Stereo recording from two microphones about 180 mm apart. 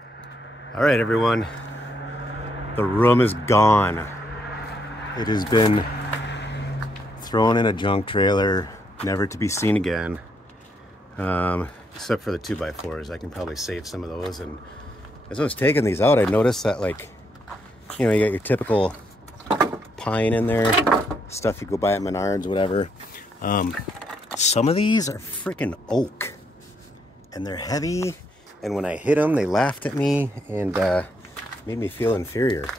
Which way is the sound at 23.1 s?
50° left (ahead or behind).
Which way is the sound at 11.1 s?
10° left (ahead or behind).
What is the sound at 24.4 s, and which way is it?
Speech, 40° left (ahead or behind).